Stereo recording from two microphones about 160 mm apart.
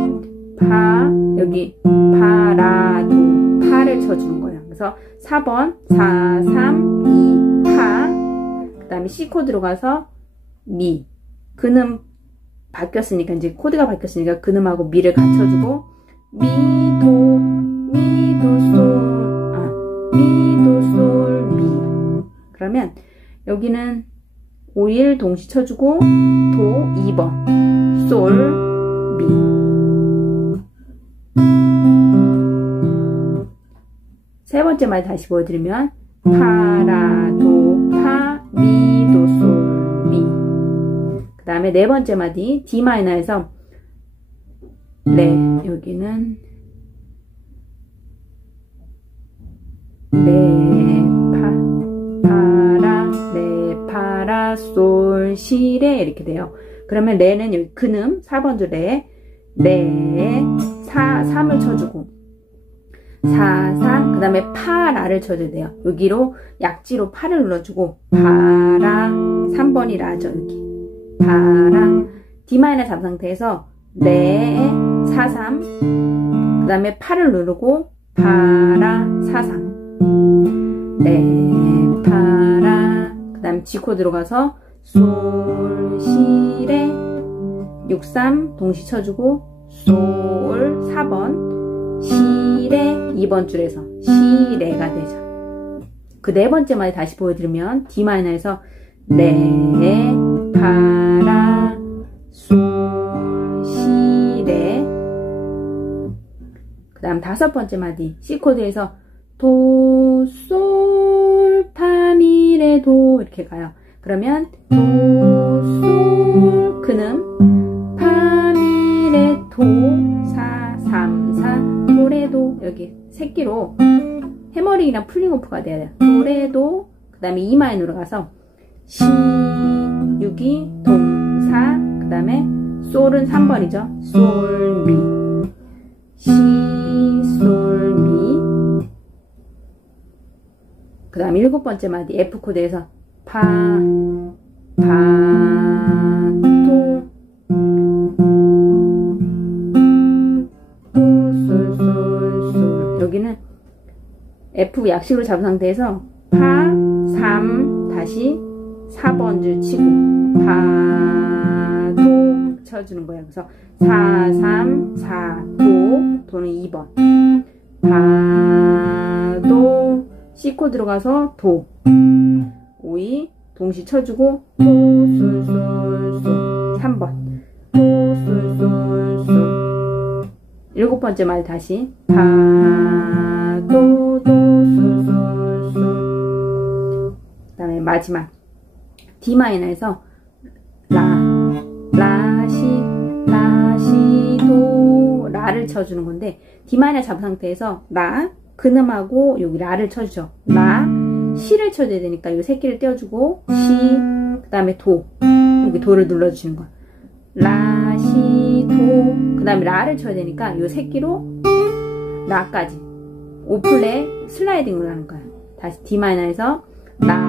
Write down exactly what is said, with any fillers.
파, 여기 파라도 파를 쳐주는 거예요. 그래서 사 번 사, 삼, 이, 파. 그 다음에 C 코드로 가서 미. 그는 바뀌었으니까 이제 코드가 바뀌었으니까 그음하고 미를 갖춰주고 미, 도, 미, 도, 솔, 아, 미, 도, 솔, 미. 그러면 여기는 오, 일 동시 쳐주고 도 이 번 솔, 미. 세 번째 말 다시 보여드리면 파라도 파, 미, 도, 솔, 미. 그 다음에 네 번째 마디 D 마이너에서 레, 여기는 레, 파, 파라, 레, 파라, 솔, 시, 레 이렇게 돼요. 그러면 레는 여기 근음 사 번째 레, 레, 사, 삼을 쳐주고 사, 삼, 그 다음에 파라를 쳐줘야 돼요. 여기로 약지로 파를 눌러주고 파라, 삼 번이 라죠. 여기 파라, D 마이너 잡 상태에서 레, 사, 삼, 그 다음에 파를 누르고 파라, 사, 삼, 레, 파라, 그 다음에 G 코드로 가서 솔, 시, 레, 육, 삼 동시 쳐주고 솔, 사 번, 시, 레, 이 번 줄에서 시, 레가 되죠. 그 네 번째 마디 다시 보여드리면 D 마이너에서 레, 파라, 솔, 시, 레. 그 다음 다섯 번째 마디 C 코드에서 도, 솔, 파, 미, 레, 도 이렇게 가요. 그러면 도, 솔, 근음 파, 미, 레, 도, 사, 삼, 사, 도, 레, 도 여기 새끼로 해머링이랑 풀링오프가 돼야 돼요. 도, 레, 도, 그 다음에 E 마이너로 가서 시, 육, 이, 동, 사, 그 다음에 솔은 삼 번이죠. 솔, 미, 시, 솔, 미. 그 다음에 일곱 번째 마디 F 코드에서 파, 파, 도, 도, 솔, 솔, 솔. 여기는 F 약식으로 잡은 상태에서 파, 삼, 다시 사 번 줄 치고 파, 도 쳐주는 거예요. 그래서 사, 삼, 사, 도, 도는 이 번 파, 도, C 코드로 가서 도, 오, 이 동시 쳐주고 도, 솔, 솔, 솔, 삼 번 도, 솔, 솔, 솔. 일곱 번째 말 다시 파, 도, 도, 솔, 솔, 솔. 그 다음에 마지막 D 마이너에서 라, 라, 시, 라, 시, 도, 라를 쳐주는 건데 D 마이너 잡은 상태에서 라, 근음하고 여기 라를 쳐주죠. 라, 시를 쳐줘야 되니까 이 새끼를 떼어주고 시, 그 다음에 도, 여기 도를 눌러주시는 거야. 라, 시, 도, 그 다음에 라를 쳐야 되니까 이 새끼로 라까지 오 플랫 슬라이딩으로 하는 거야. 다시 D 마이너에서 라,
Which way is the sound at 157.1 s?
5° left (ahead or behind).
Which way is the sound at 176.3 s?
30° right (ahead or behind).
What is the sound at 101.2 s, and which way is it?
Music, 10° right (ahead or behind).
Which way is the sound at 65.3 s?
10° left (ahead or behind).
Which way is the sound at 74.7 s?
20° right (ahead or behind).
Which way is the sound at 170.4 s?
10° left (ahead or behind).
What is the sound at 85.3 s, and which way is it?
Music, 20° right (ahead or behind).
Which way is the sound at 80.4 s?
15° right (ahead or behind).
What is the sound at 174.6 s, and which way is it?
Music, 30° right (ahead or behind).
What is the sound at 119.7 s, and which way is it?
Music, 30° right (ahead or behind).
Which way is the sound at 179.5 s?
25° right (ahead or behind).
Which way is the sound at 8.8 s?
10° left (ahead or behind).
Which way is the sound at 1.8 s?
20° right (ahead or behind).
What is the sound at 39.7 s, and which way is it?
Music, 25° right (ahead or behind).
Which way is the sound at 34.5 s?
10° left (ahead or behind).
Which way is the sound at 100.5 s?
10° left (ahead or behind).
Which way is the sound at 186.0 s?
20° right (ahead or behind).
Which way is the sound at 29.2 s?
Centre (ahead or behind).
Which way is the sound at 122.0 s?
10° left (ahead or behind).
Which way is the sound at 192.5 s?
20° right (ahead or behind).